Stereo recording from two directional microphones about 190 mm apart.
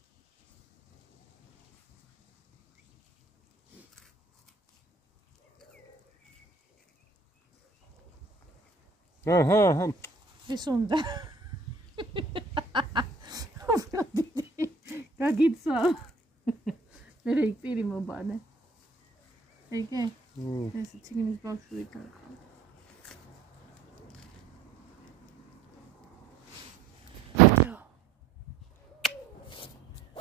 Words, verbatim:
È sonda. Kagica. Mere ikpiri mobane. Ege. ეს ციგნის ბავშვი გაყავ.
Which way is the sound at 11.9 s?
25° right (ahead or behind).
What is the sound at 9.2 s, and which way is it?
Speech, 15° left (ahead or behind).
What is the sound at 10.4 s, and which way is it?
Speech, 20° right (ahead or behind).